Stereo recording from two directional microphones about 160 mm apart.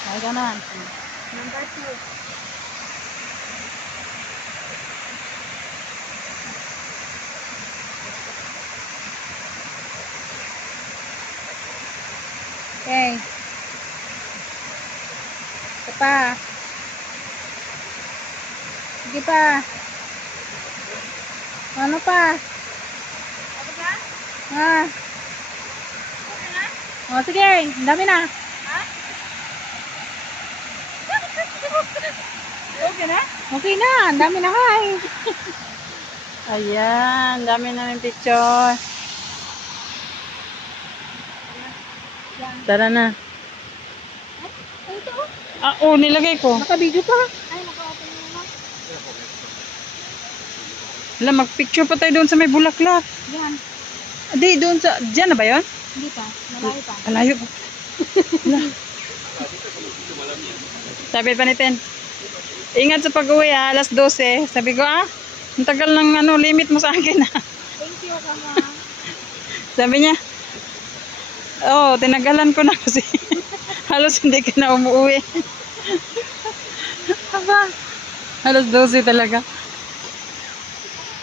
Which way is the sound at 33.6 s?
Centre (ahead or behind).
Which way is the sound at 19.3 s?
5° left (ahead or behind).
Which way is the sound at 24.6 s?
10° left (ahead or behind).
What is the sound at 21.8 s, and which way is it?
Speech, 5° left (ahead or behind).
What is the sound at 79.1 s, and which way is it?
Speech, 15° right (ahead or behind).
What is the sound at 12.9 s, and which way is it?
Speech, 15° left (ahead or behind).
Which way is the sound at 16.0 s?
5° left (ahead or behind).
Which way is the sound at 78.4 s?
30° right (ahead or behind).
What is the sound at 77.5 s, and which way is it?
Speech, 15° right (ahead or behind).